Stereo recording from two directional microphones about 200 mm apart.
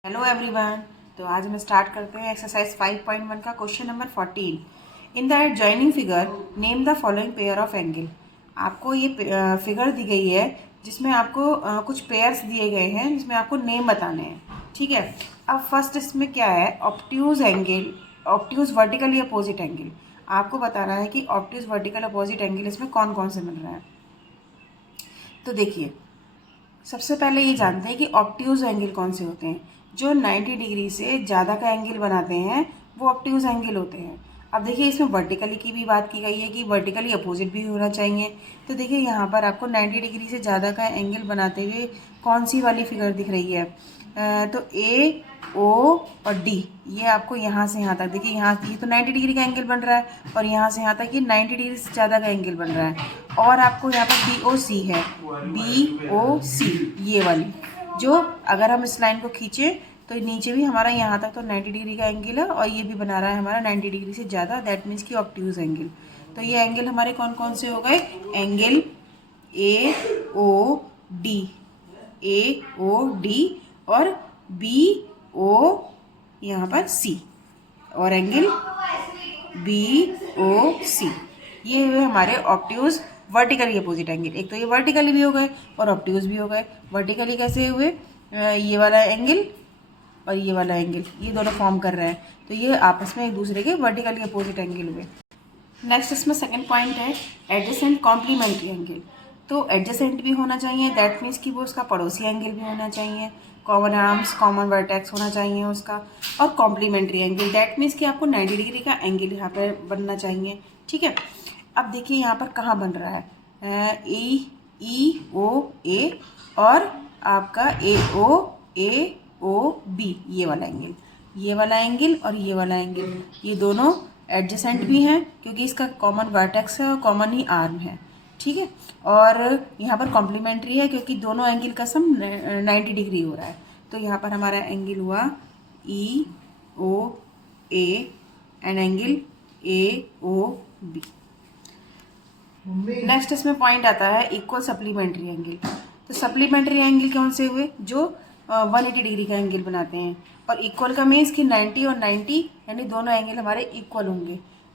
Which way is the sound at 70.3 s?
30° left (ahead or behind).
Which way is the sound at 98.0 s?
25° left (ahead or behind).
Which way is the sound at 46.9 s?
15° left (ahead or behind).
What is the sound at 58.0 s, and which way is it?
A woman's voice, 15° left (ahead or behind).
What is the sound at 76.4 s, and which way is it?
A woman's voice, 30° left (ahead or behind).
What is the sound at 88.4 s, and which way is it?
A woman's voice, 20° left (ahead or behind).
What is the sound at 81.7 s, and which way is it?
A woman's voice, 20° left (ahead or behind).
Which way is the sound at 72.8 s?
25° left (ahead or behind).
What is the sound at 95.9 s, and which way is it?
A woman's voice, 25° left (ahead or behind).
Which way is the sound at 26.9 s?
15° left (ahead or behind).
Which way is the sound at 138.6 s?
35° left (ahead or behind).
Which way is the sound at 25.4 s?
20° left (ahead or behind).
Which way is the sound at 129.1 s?
25° left (ahead or behind).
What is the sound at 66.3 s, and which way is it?
A woman's voice, 20° left (ahead or behind).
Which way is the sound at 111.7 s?
20° left (ahead or behind).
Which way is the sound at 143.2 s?
25° left (ahead or behind).